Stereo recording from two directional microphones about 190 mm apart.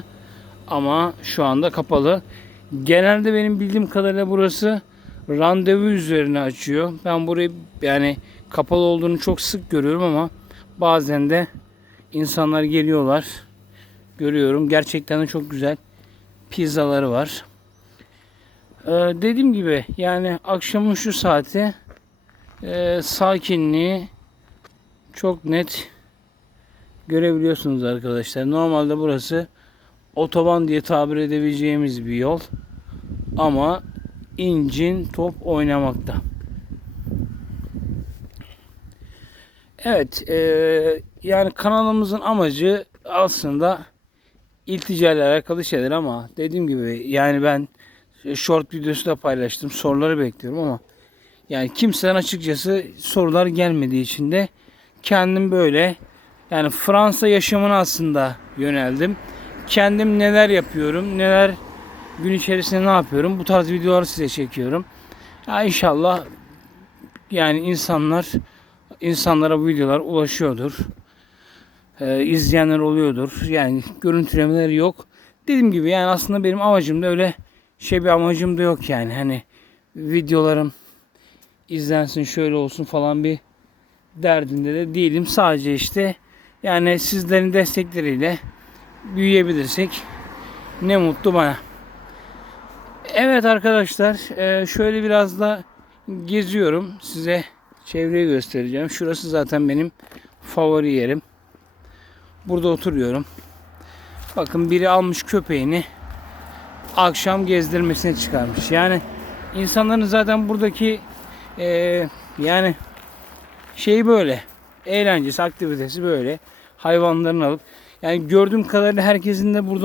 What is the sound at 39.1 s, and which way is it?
Speech, 10° left (ahead or behind).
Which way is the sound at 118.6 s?
15° left (ahead or behind).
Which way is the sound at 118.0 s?
Centre (ahead or behind).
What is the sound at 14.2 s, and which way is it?
Speech, 5° left (ahead or behind).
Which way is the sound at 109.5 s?
10° left (ahead or behind).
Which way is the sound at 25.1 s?
Centre (ahead or behind).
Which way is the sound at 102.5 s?
Centre (ahead or behind).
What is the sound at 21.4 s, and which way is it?
Speech, 15° left (ahead or behind).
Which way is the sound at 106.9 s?
Centre (ahead or behind).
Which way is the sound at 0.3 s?
Centre (ahead or behind).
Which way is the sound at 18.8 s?
10° left (ahead or behind).